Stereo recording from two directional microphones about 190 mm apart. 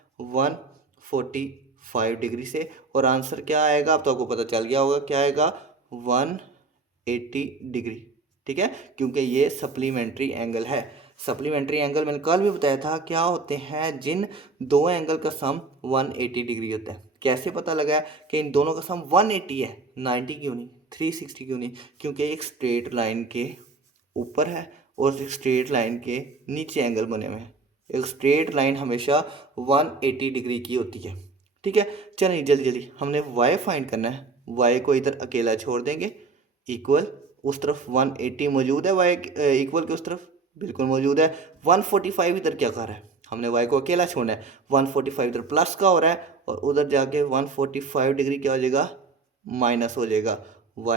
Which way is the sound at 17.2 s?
25° right (ahead or behind).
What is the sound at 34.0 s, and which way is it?
Speech, 35° right (ahead or behind).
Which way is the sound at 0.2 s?
45° right (ahead or behind).